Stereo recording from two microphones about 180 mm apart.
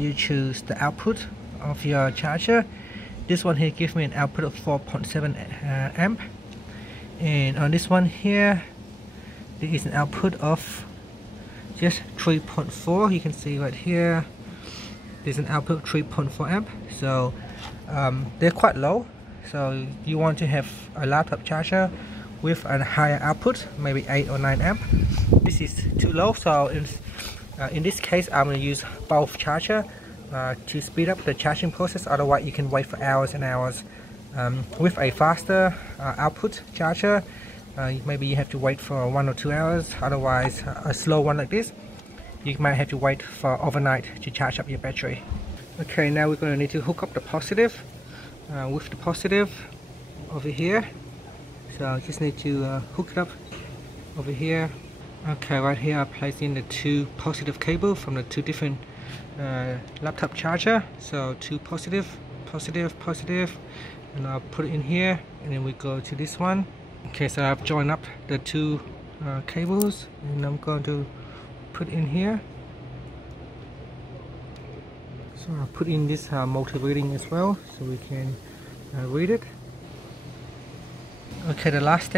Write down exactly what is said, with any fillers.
You choose the output of your charger. This one here gives me an output of four point seven uh, amp, and on this one here there is an output of just three point four. You can see right here there's an output of three point four amp, so um, they're quite low. So you want to have a laptop charger with a higher output, maybe eight or nine amp. This is too low, so in, uh, in this case I'm going to use both charger uh, to speed up the charging process. Otherwise you can wait for hours and hours. Um, with a faster uh, output charger, uh, maybe you have to wait for one or two hours. Otherwise uh, a slow one like this, you might have to wait for overnight to charge up your battery. Okay, now we're going to need to hook up the positive uh, with the positive over here. So I just need to uh, hook it up over here. Okay, right here I place in the two positive cable from the two different uh, laptop charger. So two positive, positive, positive, and I'll put it in here, and then we go to this one. Okay, so I've joined up the two uh, cables, and I'm going to put in here. So I'll put in this uh, multi-reading as well, so we can uh, read it. Okay, the last step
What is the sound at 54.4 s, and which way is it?
Speech, 5° left (ahead or behind).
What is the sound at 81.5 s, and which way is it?
Speech, 5° left (ahead or behind).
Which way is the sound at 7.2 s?
10° left (ahead or behind).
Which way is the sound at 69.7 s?
25° left (ahead or behind).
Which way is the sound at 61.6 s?
Centre (ahead or behind).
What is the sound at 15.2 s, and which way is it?
Speech, 5° left (ahead or behind).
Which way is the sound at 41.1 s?
10° left (ahead or behind).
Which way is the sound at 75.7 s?
10° right (ahead or behind).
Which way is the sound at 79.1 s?
10° right (ahead or behind).